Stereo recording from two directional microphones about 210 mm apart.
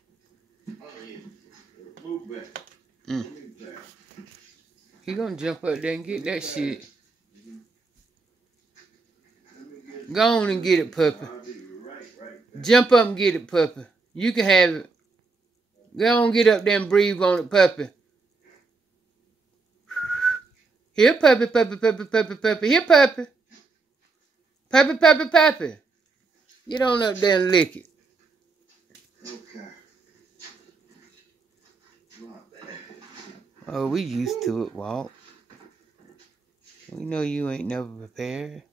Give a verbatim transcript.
Move back. Mm. He gonna jump up there and get that shit. Go on and get it, puppy. Jump up and get it, puppy. You can have it. Go on, get up there and breathe on it, puppy. Here, puppy, puppy, puppy, puppy, puppy. Here, puppy. Puppy, puppy, puppy. Get on up there and lick it. Okay. Oh, we used to it, Walt. We know you ain't never prepared.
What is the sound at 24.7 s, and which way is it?
A woman's voice, 5° left (ahead or behind).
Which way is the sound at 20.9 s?
5° left (ahead or behind).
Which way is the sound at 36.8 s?
5° left (ahead or behind).